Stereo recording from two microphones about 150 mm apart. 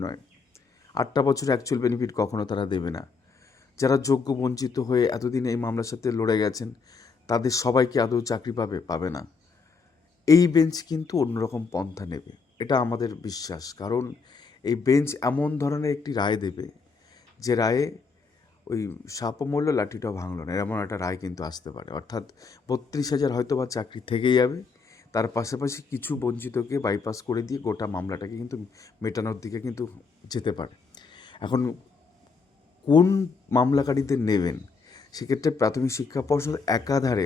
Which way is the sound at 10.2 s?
25° left (ahead or behind).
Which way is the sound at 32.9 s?
25° left (ahead or behind).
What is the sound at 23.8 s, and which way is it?
Speech, 35° left (ahead or behind).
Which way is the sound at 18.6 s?
20° left (ahead or behind).